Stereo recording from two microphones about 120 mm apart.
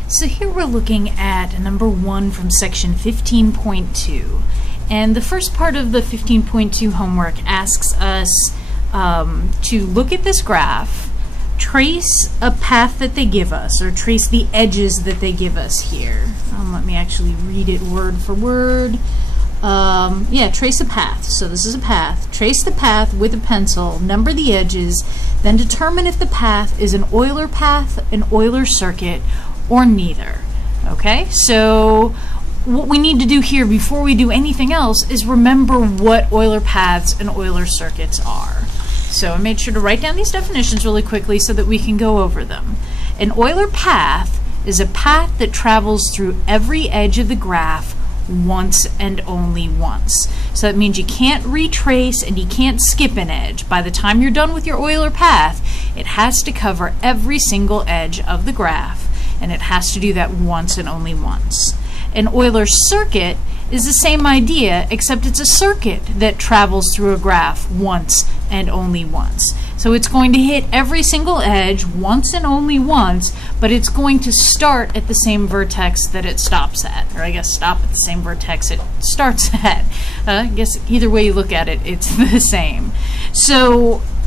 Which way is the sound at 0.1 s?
5° right (ahead or behind).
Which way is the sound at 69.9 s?
5° right (ahead or behind).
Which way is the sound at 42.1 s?
10° right (ahead or behind).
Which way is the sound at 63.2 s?
5° right (ahead or behind).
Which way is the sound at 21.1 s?
25° right (ahead or behind).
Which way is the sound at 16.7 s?
20° right (ahead or behind).